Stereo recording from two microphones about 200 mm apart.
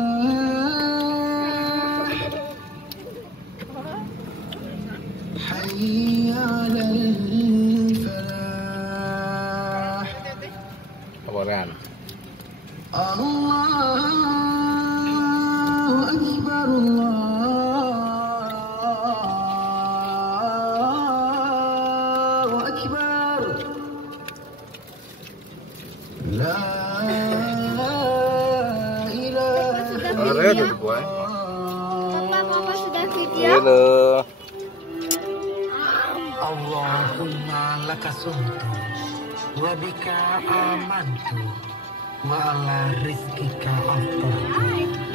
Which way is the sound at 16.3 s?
40° right (ahead or behind).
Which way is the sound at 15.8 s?
15° right (ahead or behind).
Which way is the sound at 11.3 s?
35° left (ahead or behind).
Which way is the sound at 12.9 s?
50° right (ahead or behind).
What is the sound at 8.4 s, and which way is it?
Music, 55° right (ahead or behind).